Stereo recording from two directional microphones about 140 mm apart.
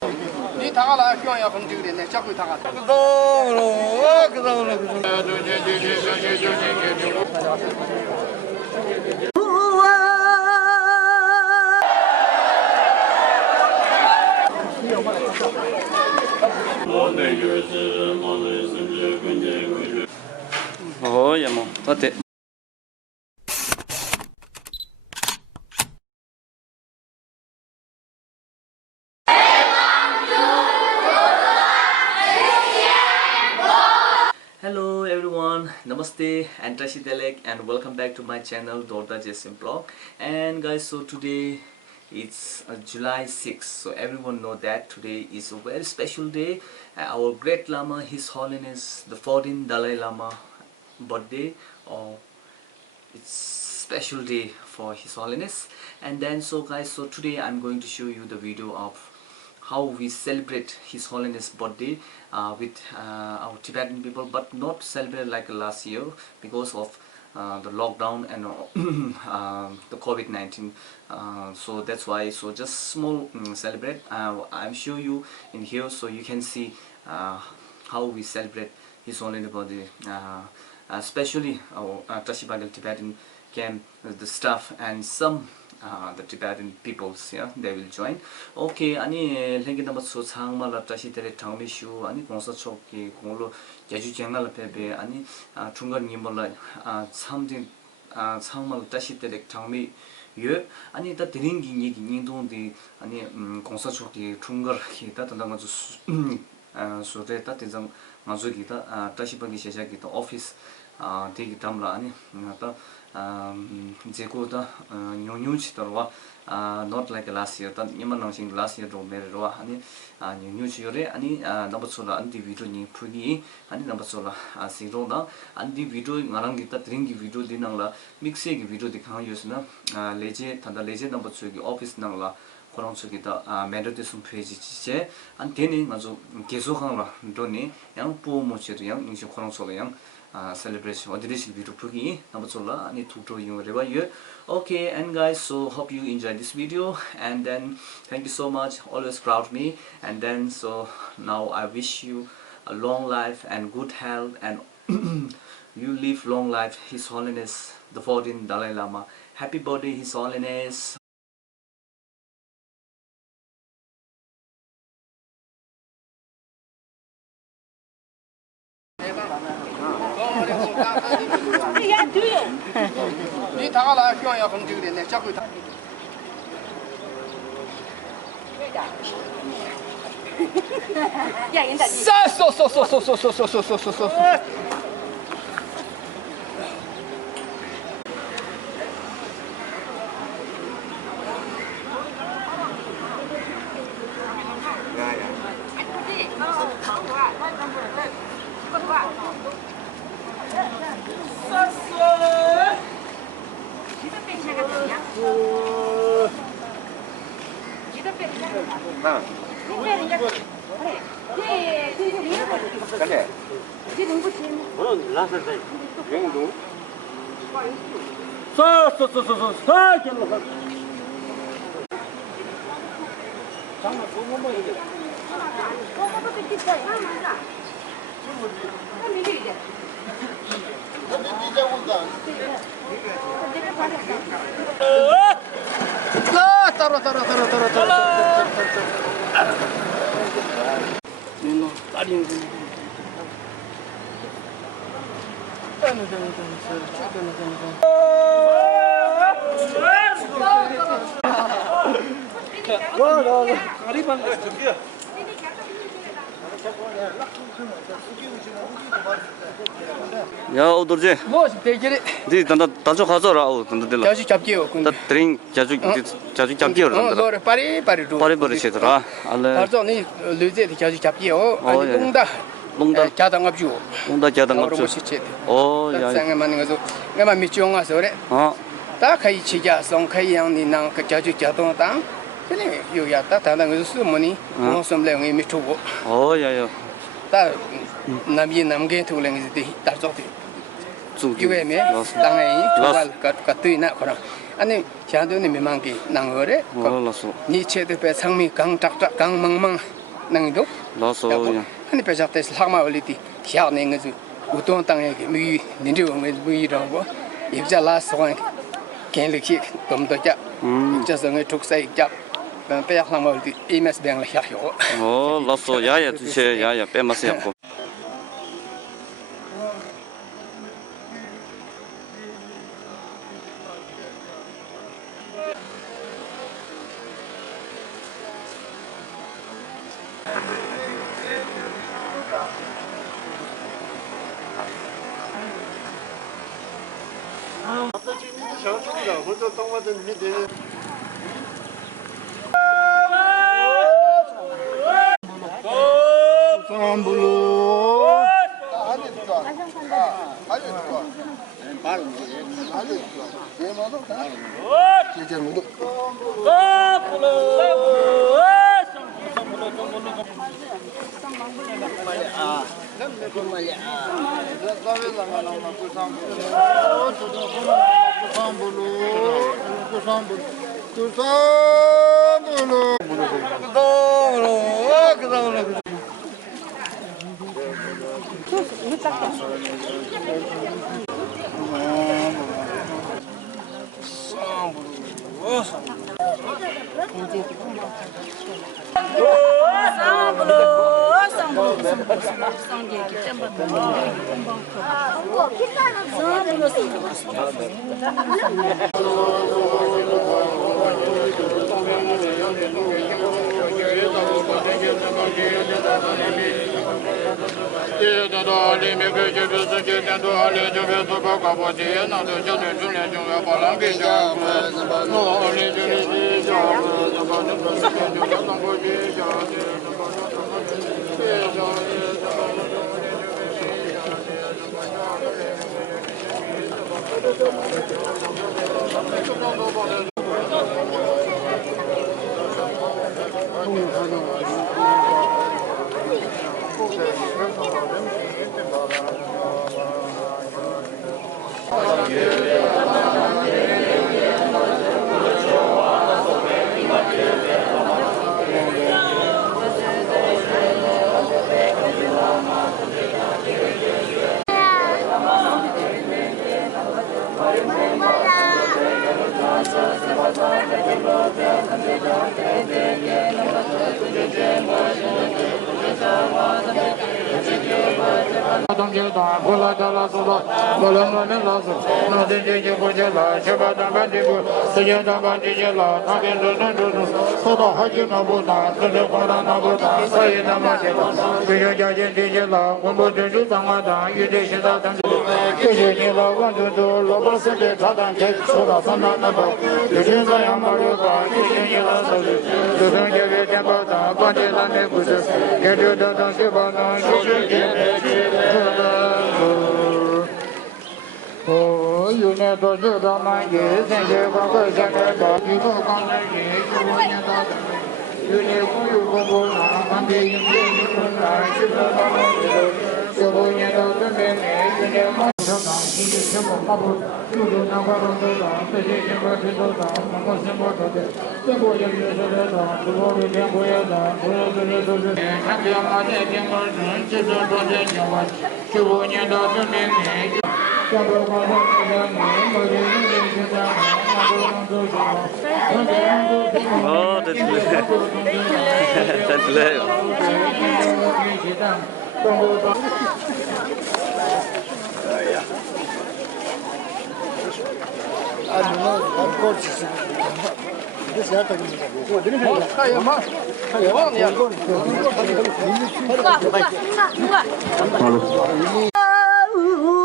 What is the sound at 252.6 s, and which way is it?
Speech, 10° left (ahead or behind).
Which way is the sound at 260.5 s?
5° left (ahead or behind).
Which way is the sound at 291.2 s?
5° left (ahead or behind).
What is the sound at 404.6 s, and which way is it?
Speech, 15° left (ahead or behind).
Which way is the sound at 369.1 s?
10° left (ahead or behind).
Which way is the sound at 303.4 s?
5° left (ahead or behind).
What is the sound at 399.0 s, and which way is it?
Speech, 15° left (ahead or behind).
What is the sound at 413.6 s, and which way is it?
Speech, centre (ahead or behind).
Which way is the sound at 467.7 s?
10° left (ahead or behind).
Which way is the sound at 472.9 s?
20° right (ahead or behind).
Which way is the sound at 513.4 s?
15° left (ahead or behind).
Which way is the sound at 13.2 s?
15° left (ahead or behind).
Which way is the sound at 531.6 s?
15° left (ahead or behind).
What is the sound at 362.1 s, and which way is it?
Speech, 15° left (ahead or behind).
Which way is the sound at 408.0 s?
15° left (ahead or behind).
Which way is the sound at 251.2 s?
10° left (ahead or behind).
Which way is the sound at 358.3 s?
5° left (ahead or behind).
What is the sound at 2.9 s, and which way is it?
Speech, 5° left (ahead or behind).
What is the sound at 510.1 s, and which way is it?
Speech, 15° left (ahead or behind).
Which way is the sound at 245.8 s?
10° left (ahead or behind).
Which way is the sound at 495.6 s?
20° left (ahead or behind).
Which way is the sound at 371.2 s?
5° left (ahead or behind).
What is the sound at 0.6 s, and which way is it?
Speech, centre (ahead or behind).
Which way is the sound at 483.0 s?
20° right (ahead or behind).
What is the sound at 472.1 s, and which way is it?
A man's voice, 20° right (ahead or behind).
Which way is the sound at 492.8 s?
15° left (ahead or behind).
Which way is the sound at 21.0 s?
10° left (ahead or behind).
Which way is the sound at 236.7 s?
20° left (ahead or behind).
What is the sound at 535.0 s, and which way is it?
Speech, 15° left (ahead or behind).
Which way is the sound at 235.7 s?
15° left (ahead or behind).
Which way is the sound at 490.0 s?
15° left (ahead or behind).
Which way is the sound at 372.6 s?
Centre (ahead or behind).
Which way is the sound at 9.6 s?
5° left (ahead or behind).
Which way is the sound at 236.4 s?
10° right (ahead or behind).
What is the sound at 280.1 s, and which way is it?
Speech, 5° left (ahead or behind).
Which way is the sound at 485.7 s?
15° left (ahead or behind).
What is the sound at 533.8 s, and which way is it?
Children playing, 15° left (ahead or behind).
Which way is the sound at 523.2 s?
15° left (ahead or behind).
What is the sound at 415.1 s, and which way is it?
Speech, 15° right (ahead or behind).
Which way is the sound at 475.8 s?
20° right (ahead or behind).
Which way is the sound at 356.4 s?
Centre (ahead or behind).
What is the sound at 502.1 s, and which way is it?
Speech, 10° left (ahead or behind).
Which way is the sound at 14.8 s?
15° left (ahead or behind).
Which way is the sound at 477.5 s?
15° right (ahead or behind).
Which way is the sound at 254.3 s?
15° right (ahead or behind).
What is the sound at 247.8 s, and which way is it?
Speech, 5° left (ahead or behind).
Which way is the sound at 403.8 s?
15° left (ahead or behind).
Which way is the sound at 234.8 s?
5° left (ahead or behind).